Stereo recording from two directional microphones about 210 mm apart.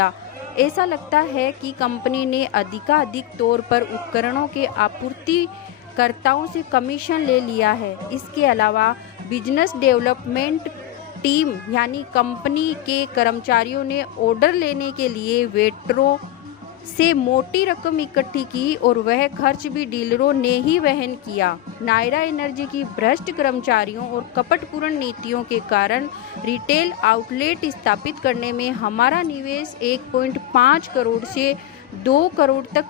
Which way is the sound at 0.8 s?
45° left (ahead or behind).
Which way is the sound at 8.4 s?
50° left (ahead or behind).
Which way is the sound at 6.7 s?
45° left (ahead or behind).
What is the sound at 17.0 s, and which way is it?
A woman's voice, 45° left (ahead or behind).